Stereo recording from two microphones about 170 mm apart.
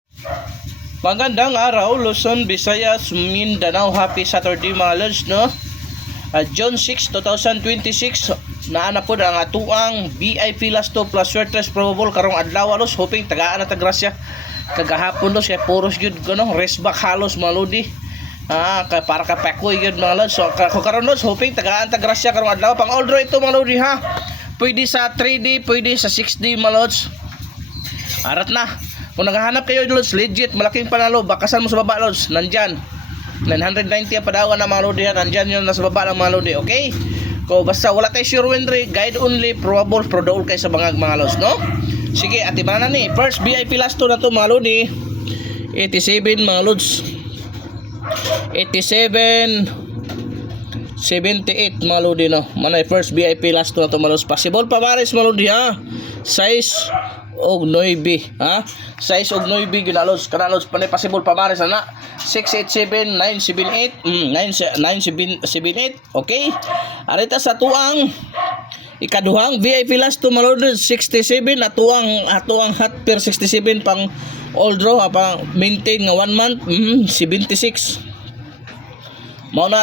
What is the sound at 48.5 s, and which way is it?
Speech, 50° right (ahead or behind).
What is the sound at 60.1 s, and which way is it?
Speech, 35° right (ahead or behind).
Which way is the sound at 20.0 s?
20° right (ahead or behind).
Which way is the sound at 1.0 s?
20° right (ahead or behind).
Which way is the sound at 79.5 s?
40° right (ahead or behind).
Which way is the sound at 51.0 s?
50° right (ahead or behind).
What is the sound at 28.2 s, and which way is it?
A man's voice, 25° right (ahead or behind).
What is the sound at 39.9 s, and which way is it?
Speech, 20° right (ahead or behind).